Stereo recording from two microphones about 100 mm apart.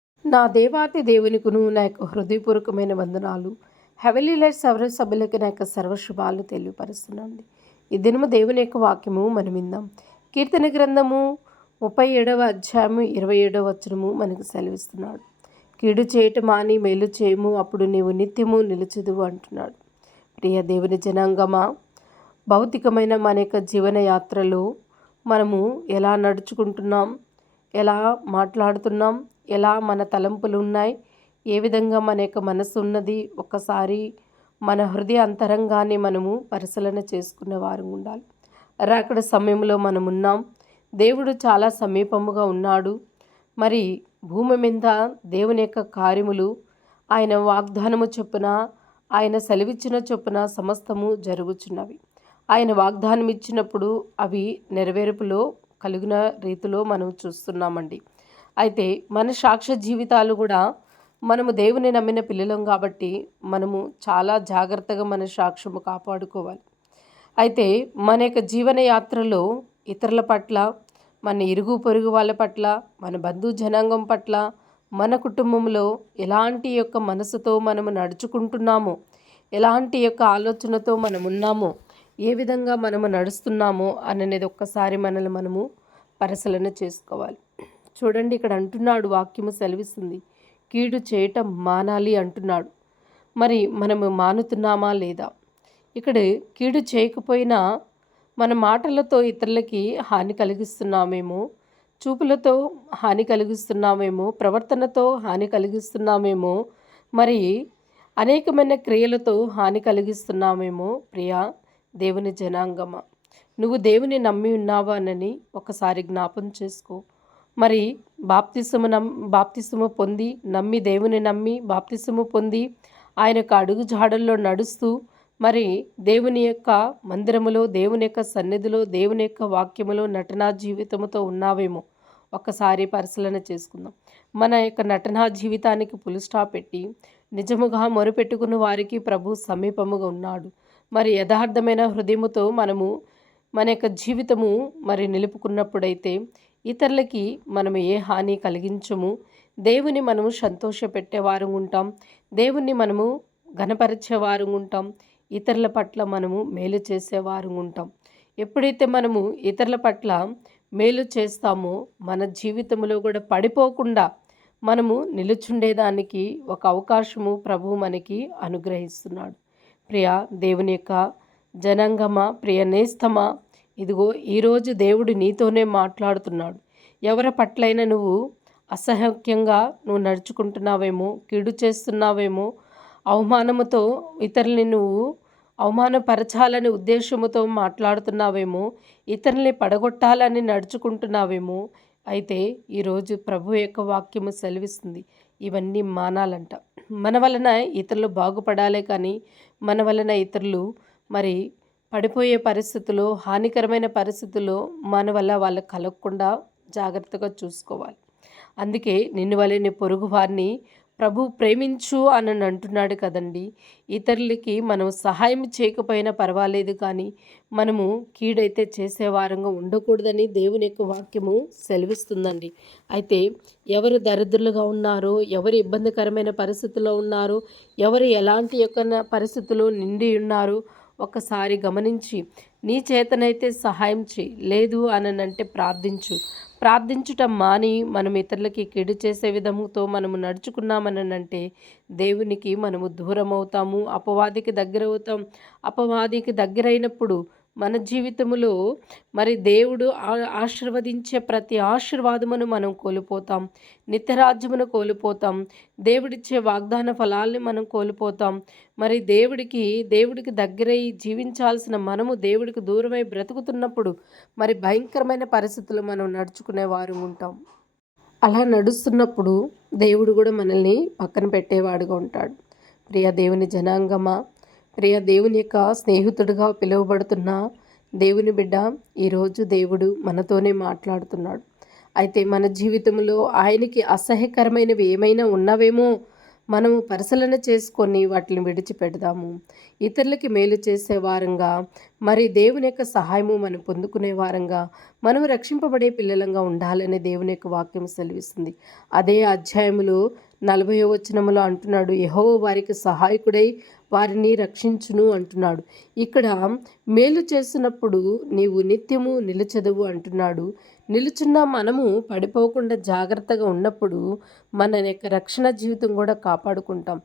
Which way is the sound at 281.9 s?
45° left (ahead or behind).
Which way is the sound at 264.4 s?
40° left (ahead or behind).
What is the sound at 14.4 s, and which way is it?
A woman's voice, 25° left (ahead or behind).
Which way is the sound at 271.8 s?
40° left (ahead or behind).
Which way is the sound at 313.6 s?
35° left (ahead or behind).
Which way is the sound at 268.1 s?
50° left (ahead or behind).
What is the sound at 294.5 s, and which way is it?
A woman's voice, 40° left (ahead or behind).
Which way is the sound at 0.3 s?
40° left (ahead or behind).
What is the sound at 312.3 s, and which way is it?
Speech, 40° left (ahead or behind).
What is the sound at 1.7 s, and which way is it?
A woman's voice, 30° left (ahead or behind).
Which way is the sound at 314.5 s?
50° left (ahead or behind).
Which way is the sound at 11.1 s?
5° left (ahead or behind).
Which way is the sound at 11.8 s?
25° left (ahead or behind).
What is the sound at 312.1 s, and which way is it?
Speech, 70° left (ahead or behind).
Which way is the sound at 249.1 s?
10° left (ahead or behind).